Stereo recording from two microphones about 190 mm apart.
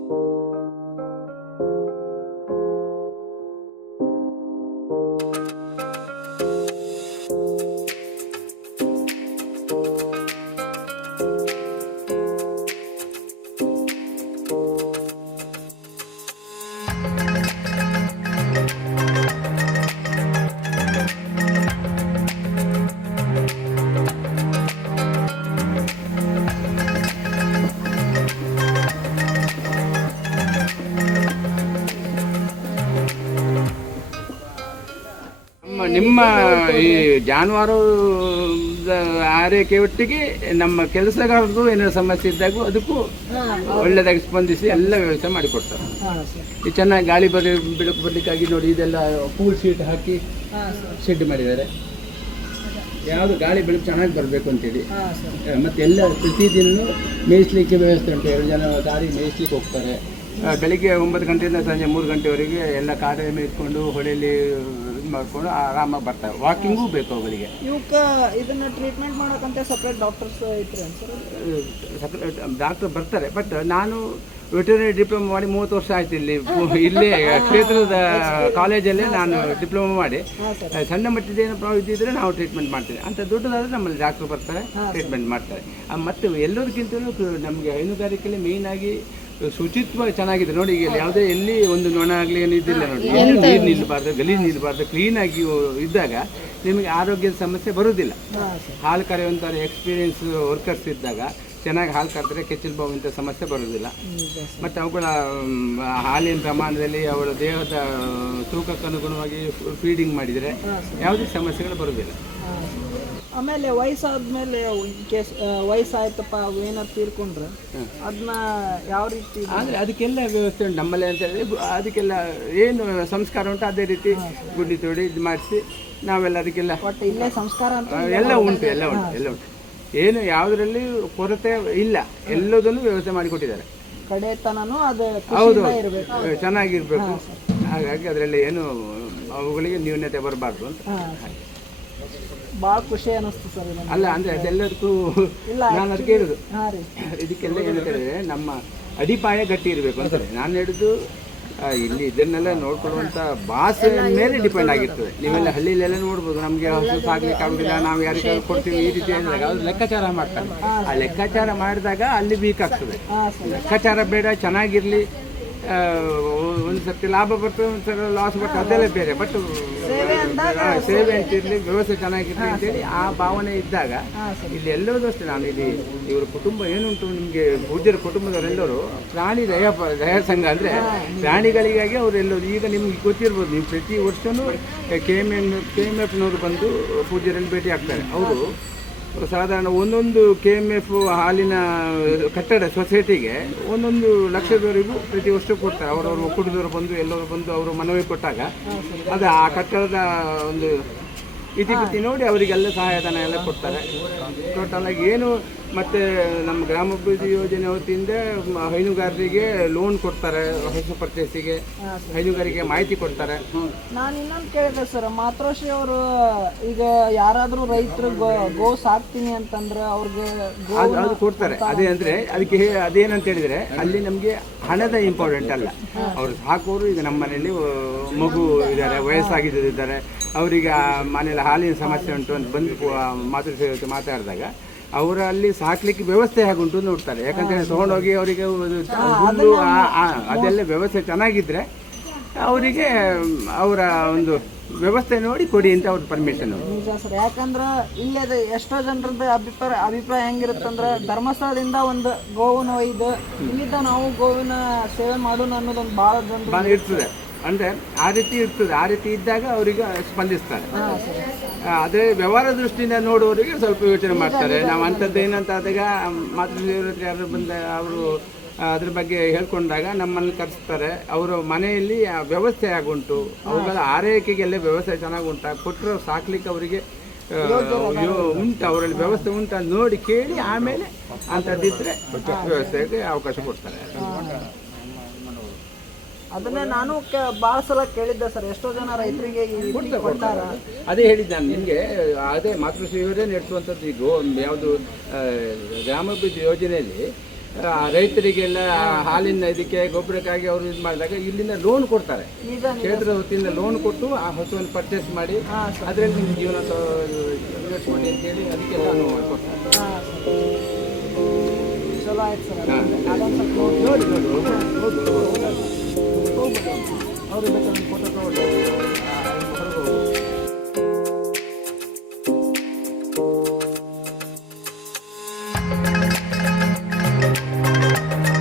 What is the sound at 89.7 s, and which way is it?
Speech, 10° left (ahead or behind).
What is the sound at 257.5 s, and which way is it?
Speech, 10° left (ahead or behind).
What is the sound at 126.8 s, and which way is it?
Speech, 30° right (ahead or behind).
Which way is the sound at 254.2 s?
25° right (ahead or behind).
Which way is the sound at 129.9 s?
10° left (ahead or behind).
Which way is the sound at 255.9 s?
25° right (ahead or behind).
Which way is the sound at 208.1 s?
10° left (ahead or behind).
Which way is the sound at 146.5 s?
30° right (ahead or behind).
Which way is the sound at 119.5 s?
40° left (ahead or behind).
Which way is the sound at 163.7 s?
10° left (ahead or behind).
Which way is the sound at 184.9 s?
5° left (ahead or behind).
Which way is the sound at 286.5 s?
10° right (ahead or behind).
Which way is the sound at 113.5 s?
35° right (ahead or behind).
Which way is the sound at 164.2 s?
10° left (ahead or behind).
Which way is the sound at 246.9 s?
30° right (ahead or behind).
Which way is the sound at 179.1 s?
15° left (ahead or behind).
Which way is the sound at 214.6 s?
25° right (ahead or behind).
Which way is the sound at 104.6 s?
5° left (ahead or behind).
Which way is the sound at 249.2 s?
5° right (ahead or behind).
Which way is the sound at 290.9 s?
25° left (ahead or behind).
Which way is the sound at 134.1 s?
25° right (ahead or behind).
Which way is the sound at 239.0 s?
30° right (ahead or behind).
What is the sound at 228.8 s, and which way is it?
Speech, 10° left (ahead or behind).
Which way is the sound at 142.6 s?
25° right (ahead or behind).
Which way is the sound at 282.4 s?
10° left (ahead or behind).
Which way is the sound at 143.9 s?
15° left (ahead or behind).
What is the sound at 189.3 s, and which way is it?
Speech, 5° left (ahead or behind).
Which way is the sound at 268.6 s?
15° left (ahead or behind).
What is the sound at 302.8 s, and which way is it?
Speech, 20° left (ahead or behind).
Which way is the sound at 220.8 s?
15° left (ahead or behind).